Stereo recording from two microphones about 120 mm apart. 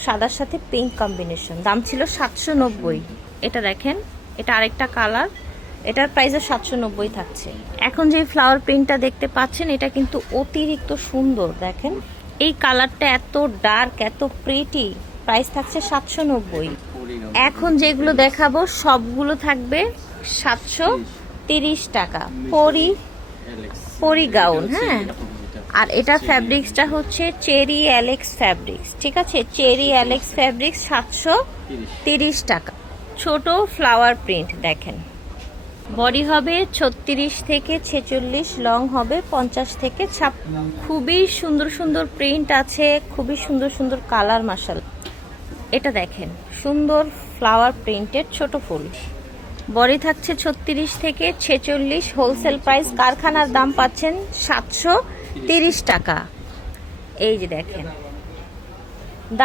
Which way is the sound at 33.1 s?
15° left (ahead or behind).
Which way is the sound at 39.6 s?
20° left (ahead or behind).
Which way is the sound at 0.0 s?
15° left (ahead or behind).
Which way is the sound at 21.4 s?
15° left (ahead or behind).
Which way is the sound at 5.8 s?
20° left (ahead or behind).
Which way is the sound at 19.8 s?
10° left (ahead or behind).